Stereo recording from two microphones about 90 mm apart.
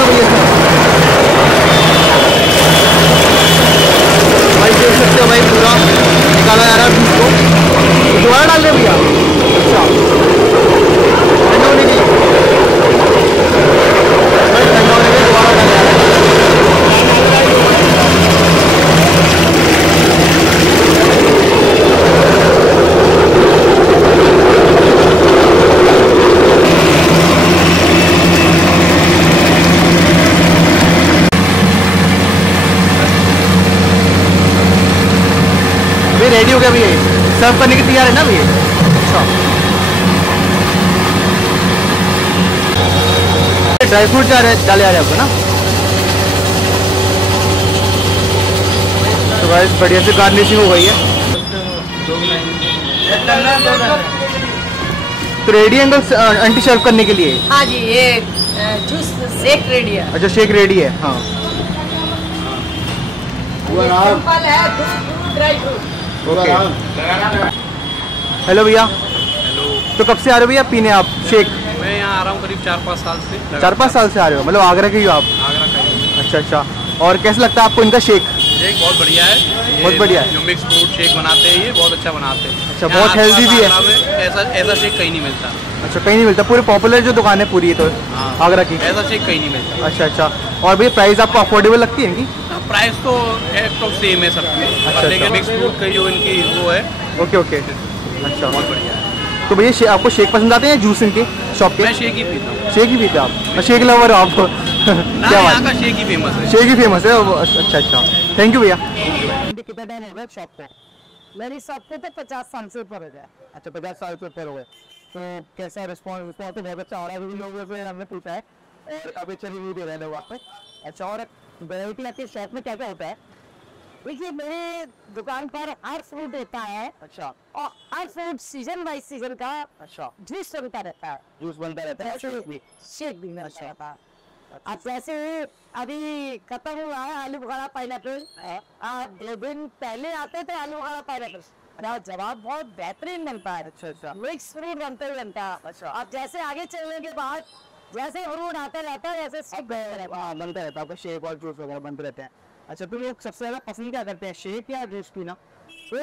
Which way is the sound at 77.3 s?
25° right (ahead or behind).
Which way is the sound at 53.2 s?
15° right (ahead or behind).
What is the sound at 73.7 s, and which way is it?
Speech, 25° right (ahead or behind).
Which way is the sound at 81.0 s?
5° right (ahead or behind).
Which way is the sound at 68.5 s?
5° right (ahead or behind).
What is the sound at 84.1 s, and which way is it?
Speech, 5° right (ahead or behind).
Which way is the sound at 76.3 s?
5° right (ahead or behind).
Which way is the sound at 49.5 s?
Centre (ahead or behind).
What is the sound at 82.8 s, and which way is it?
Speech, 5° right (ahead or behind).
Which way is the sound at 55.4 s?
5° left (ahead or behind).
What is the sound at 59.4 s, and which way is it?
Speech, centre (ahead or behind).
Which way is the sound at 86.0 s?
25° right (ahead or behind).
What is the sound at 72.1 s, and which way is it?
Speech, 5° right (ahead or behind).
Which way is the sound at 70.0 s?
10° right (ahead or behind).